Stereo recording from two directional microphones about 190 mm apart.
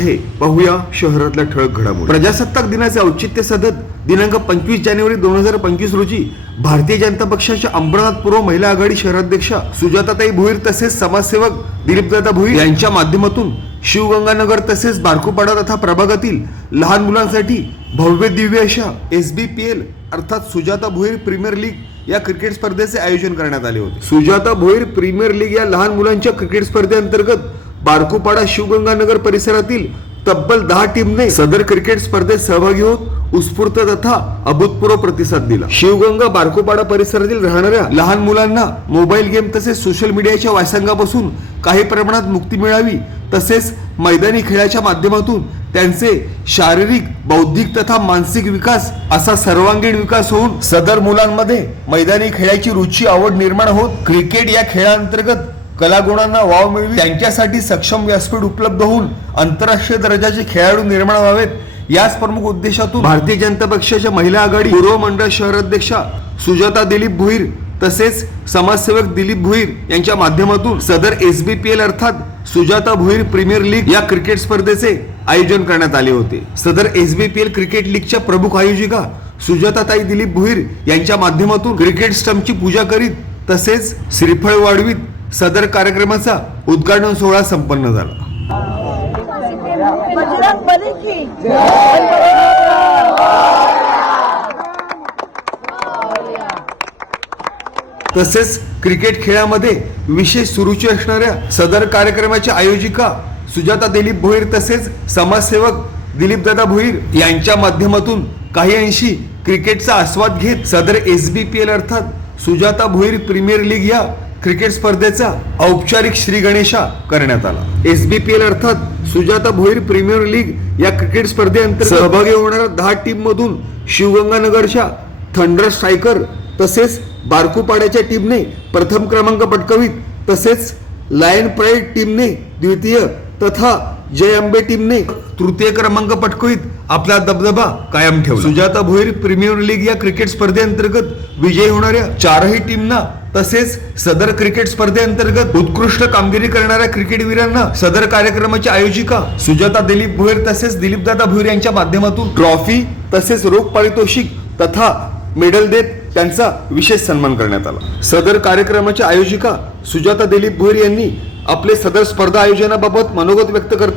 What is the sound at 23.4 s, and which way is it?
A man's voice, 15° left (ahead or behind).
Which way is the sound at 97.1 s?
15° left (ahead or behind).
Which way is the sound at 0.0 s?
10° left (ahead or behind).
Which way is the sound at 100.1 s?
10° left (ahead or behind).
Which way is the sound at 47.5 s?
15° left (ahead or behind).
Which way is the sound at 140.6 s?
5° left (ahead or behind).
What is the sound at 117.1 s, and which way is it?
A man's voice, 10° left (ahead or behind).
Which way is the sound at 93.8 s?
15° left (ahead or behind).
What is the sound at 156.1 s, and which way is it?
A man's voice, 10° left (ahead or behind).